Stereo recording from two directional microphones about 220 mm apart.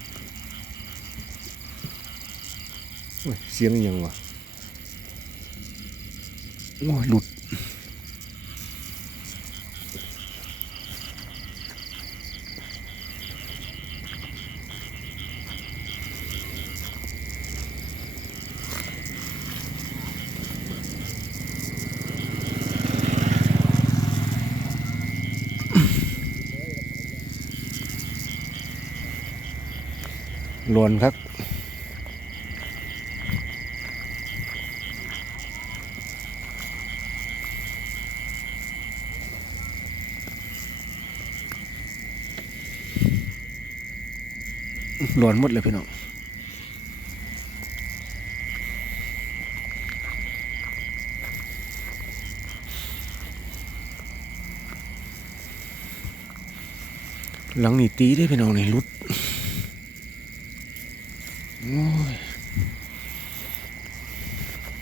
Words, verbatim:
เสียงยังวะโอ้ยหลุดหลวนครับหลวนหมดเลยพี่น้องหลังนี่ตีได้พี่น้องนี่รุดโอ้ย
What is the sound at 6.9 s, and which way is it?
Speech, 5° left (ahead or behind).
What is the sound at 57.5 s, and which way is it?
Speech, 10° left (ahead or behind).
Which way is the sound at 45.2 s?
10° left (ahead or behind).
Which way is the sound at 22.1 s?
15° right (ahead or behind).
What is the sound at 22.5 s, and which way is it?
Vehicle, 25° right (ahead or behind).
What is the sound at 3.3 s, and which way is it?
Speech, 25° right (ahead or behind).